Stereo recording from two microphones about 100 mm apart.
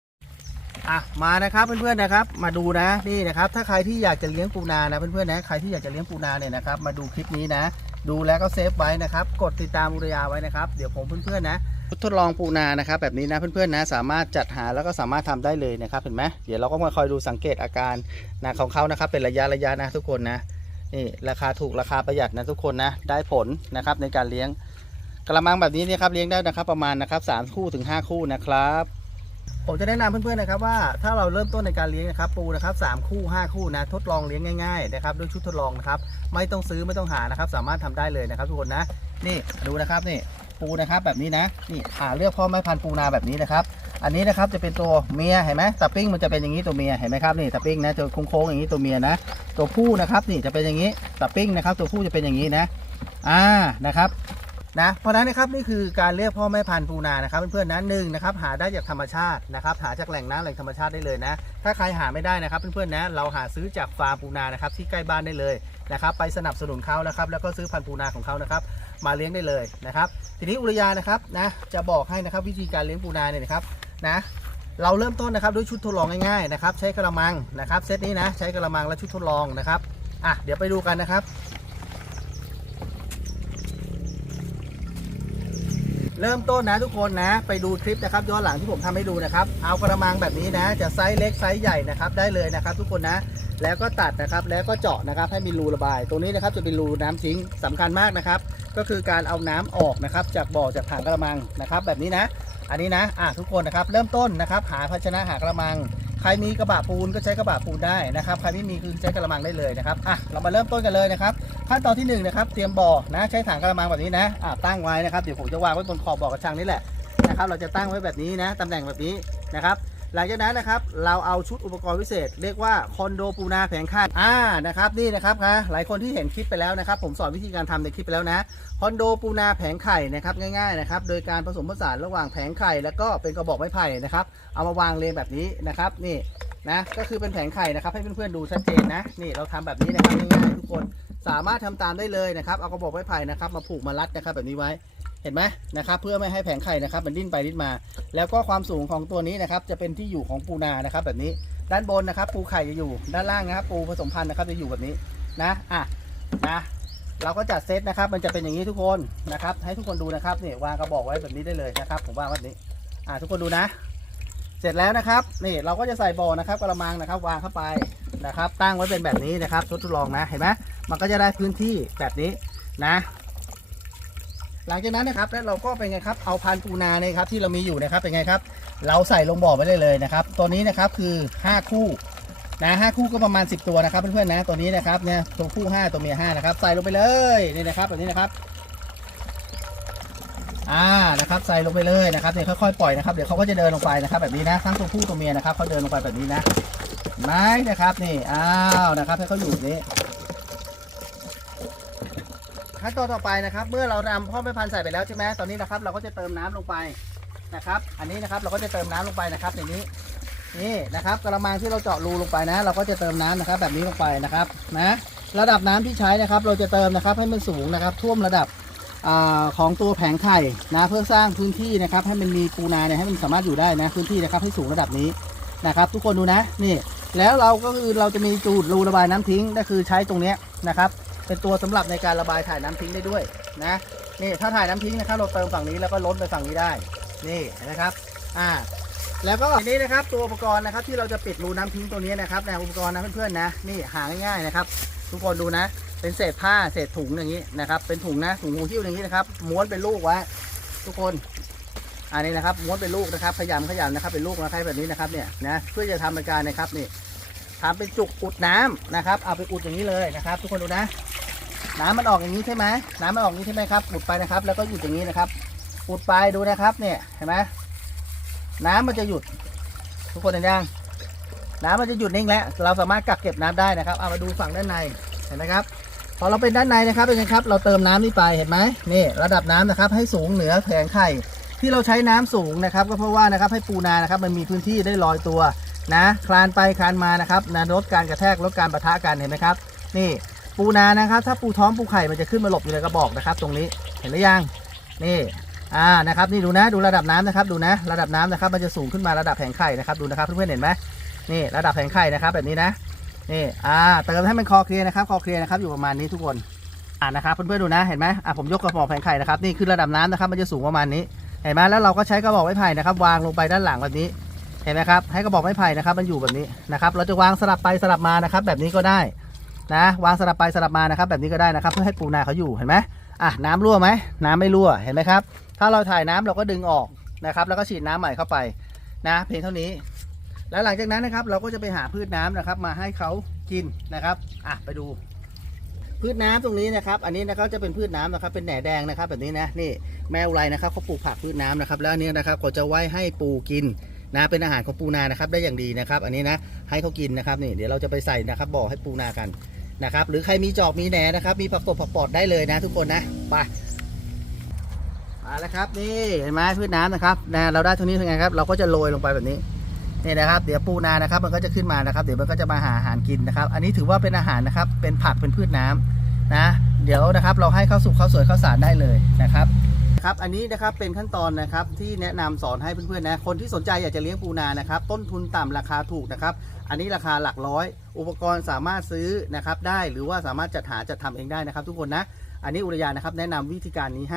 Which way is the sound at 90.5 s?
30° left (ahead or behind).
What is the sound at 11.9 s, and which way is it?
Speech, centre (ahead or behind).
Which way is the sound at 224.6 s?
60° left (ahead or behind).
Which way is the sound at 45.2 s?
30° left (ahead or behind).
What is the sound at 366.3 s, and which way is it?
Speech, centre (ahead or behind).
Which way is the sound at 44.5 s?
15° left (ahead or behind).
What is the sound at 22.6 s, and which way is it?
Speech, 5° left (ahead or behind).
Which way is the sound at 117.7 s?
10° left (ahead or behind).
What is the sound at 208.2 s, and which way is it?
Speech, centre (ahead or behind).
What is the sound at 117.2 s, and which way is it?
Chop, 5° left (ahead or behind).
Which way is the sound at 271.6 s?
25° left (ahead or behind).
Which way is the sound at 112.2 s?
35° left (ahead or behind).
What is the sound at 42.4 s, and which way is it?
Speech, 50° left (ahead or behind).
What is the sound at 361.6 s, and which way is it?
Speech, 35° right (ahead or behind).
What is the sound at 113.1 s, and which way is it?
Speech, 40° left (ahead or behind).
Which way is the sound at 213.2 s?
65° left (ahead or behind).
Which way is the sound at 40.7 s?
70° left (ahead or behind).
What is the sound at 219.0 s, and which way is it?
Speech, 90° left.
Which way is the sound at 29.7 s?
25° left (ahead or behind).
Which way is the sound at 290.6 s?
20° left (ahead or behind).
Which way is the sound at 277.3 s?
55° left (ahead or behind).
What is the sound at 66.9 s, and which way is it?
Speech, 25° left (ahead or behind).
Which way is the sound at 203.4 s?
10° left (ahead or behind).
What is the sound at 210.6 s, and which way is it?
Speech, 30° left (ahead or behind).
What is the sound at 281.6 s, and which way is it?
Speech, 20° left (ahead or behind).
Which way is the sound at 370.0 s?
20° left (ahead or behind).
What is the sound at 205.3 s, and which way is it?
Speech, 10° right (ahead or behind).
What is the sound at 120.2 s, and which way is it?
Speech, 20° left (ahead or behind).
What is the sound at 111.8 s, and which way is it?
Speech, 45° left (ahead or behind).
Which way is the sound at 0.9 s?
15° left (ahead or behind).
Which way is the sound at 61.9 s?
10° left (ahead or behind).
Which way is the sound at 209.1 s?
10° right (ahead or behind).